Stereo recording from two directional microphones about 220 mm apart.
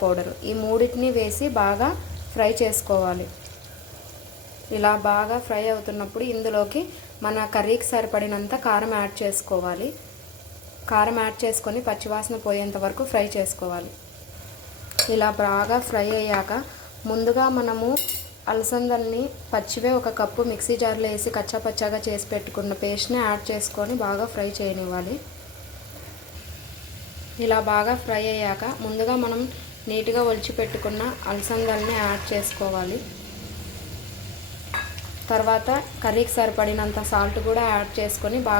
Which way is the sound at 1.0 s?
20° left (ahead or behind).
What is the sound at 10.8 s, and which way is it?
A woman's voice, 20° left (ahead or behind).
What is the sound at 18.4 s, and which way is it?
A woman's voice, 20° left (ahead or behind).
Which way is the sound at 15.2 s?
20° left (ahead or behind).